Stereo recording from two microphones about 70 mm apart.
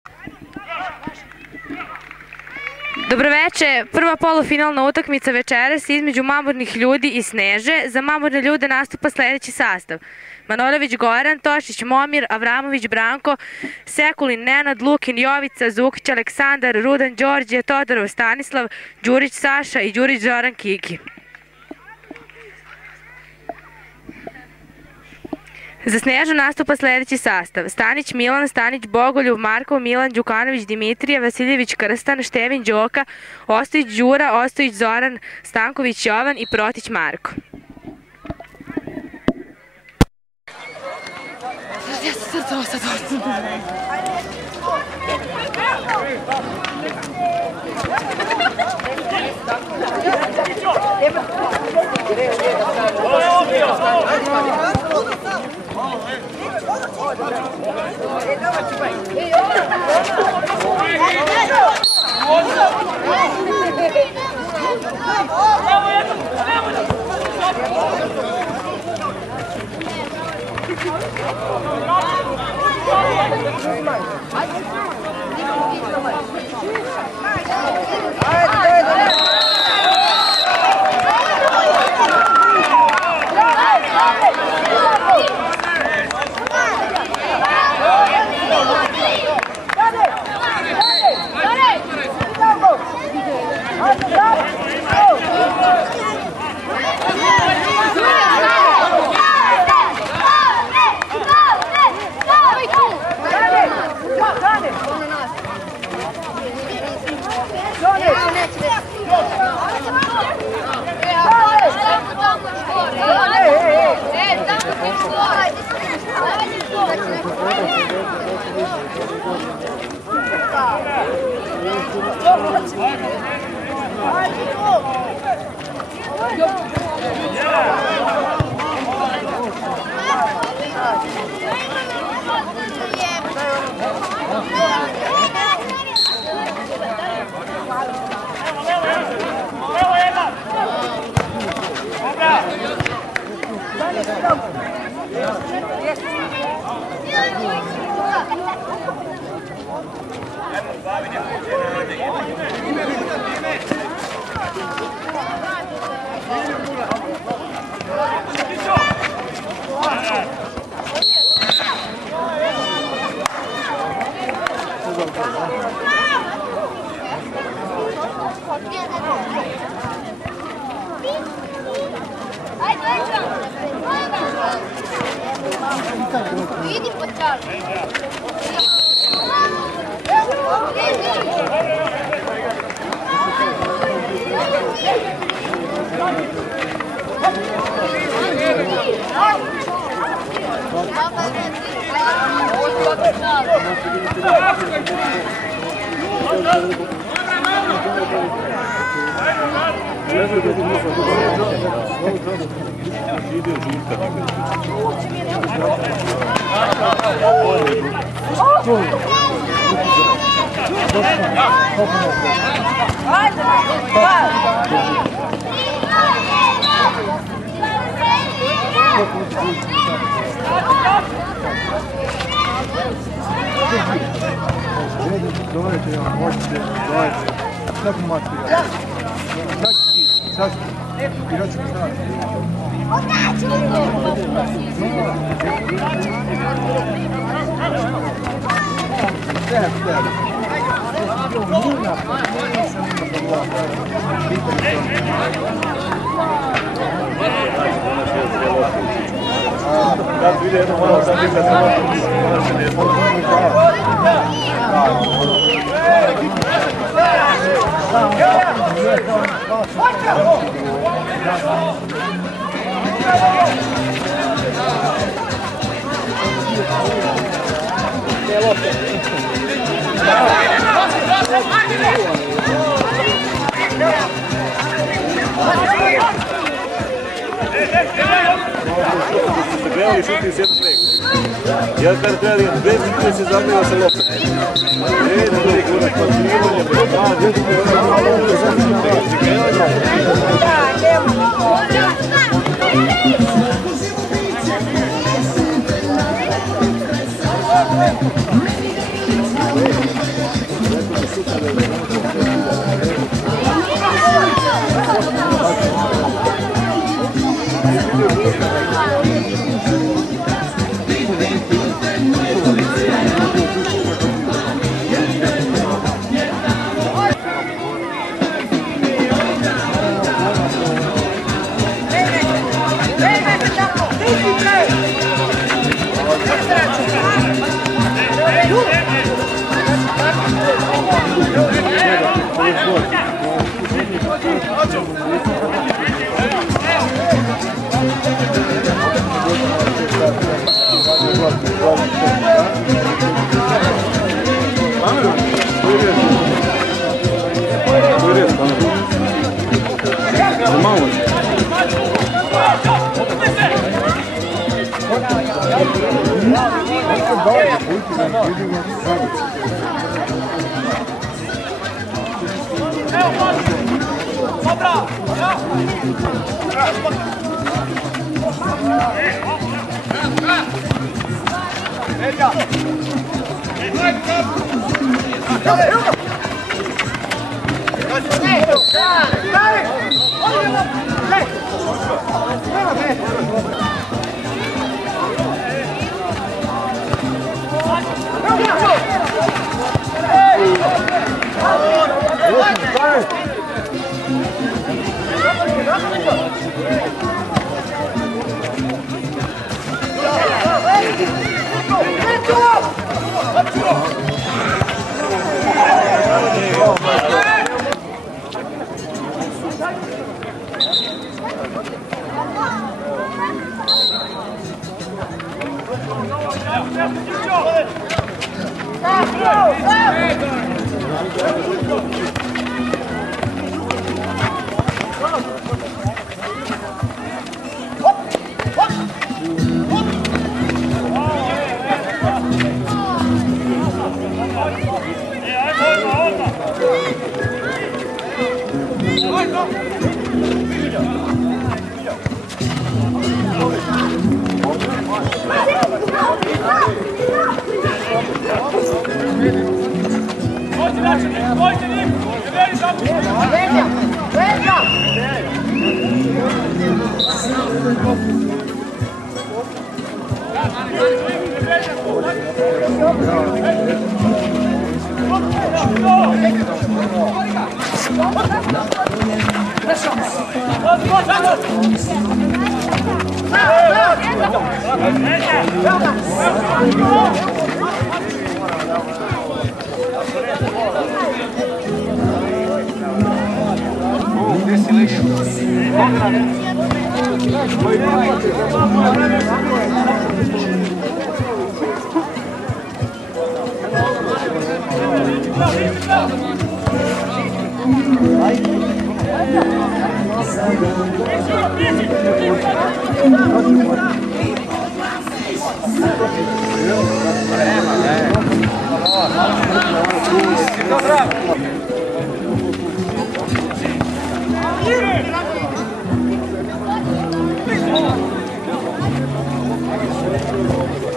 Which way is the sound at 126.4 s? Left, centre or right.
Centre.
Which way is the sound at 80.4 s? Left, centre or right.
Centre.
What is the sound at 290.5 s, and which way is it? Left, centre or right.
Music, centre.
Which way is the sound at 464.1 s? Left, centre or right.
Centre.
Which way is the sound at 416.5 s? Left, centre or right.
Centre.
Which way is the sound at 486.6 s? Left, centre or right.
Centre.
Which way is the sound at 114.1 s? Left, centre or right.
Left.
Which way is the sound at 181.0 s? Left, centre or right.
Left.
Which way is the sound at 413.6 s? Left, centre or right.
Centre.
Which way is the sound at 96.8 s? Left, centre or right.
Centre.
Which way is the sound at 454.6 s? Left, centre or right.
Centre.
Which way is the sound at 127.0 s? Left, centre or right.
Centre.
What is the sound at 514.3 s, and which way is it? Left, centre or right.
Music, centre.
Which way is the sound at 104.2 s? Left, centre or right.
Centre.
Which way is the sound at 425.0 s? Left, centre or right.
Centre.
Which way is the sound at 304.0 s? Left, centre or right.
Centre.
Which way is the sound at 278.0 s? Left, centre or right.
Centre.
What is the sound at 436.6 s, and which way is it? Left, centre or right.
Rowboat, centre.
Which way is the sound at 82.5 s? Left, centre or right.
Centre.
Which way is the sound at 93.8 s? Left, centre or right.
Centre.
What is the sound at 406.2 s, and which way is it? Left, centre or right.
Chop, centre.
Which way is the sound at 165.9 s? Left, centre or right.
Centre.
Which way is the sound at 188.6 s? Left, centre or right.
Centre.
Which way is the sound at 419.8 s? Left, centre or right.
Centre.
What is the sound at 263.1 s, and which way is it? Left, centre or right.
Run, centre.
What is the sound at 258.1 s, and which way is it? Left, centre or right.
Speech, centre.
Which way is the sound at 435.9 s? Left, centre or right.
Centre.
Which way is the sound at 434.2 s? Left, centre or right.
Centre.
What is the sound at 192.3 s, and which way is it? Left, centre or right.
Run, centre.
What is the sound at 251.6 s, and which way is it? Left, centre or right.
Speech, centre.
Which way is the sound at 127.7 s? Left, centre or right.
Centre.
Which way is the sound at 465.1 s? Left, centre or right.
Centre.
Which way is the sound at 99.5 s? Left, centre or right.
Centre.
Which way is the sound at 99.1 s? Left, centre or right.
Centre.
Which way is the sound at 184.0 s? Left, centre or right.
Centre.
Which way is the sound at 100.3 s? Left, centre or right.
Left.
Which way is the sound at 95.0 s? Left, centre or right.
Centre.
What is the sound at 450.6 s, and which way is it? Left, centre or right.
Speech, centre.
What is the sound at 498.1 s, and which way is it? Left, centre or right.
Run, centre.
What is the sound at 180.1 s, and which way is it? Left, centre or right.
Run, centre.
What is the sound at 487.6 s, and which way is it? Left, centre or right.
Music, centre.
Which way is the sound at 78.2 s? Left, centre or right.
Centre.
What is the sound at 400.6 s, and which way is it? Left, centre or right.
Run, centre.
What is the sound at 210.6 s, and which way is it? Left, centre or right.
Speech, centre.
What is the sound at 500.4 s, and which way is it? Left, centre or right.
Speech, centre.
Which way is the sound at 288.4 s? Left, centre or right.
Centre.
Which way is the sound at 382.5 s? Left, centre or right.
Left.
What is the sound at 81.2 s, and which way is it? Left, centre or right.
Run, centre.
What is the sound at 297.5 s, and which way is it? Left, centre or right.
Music, centre.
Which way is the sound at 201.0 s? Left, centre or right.
Centre.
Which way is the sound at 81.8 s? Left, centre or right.
Centre.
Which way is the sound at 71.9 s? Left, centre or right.
Centre.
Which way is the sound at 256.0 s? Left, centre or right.
Centre.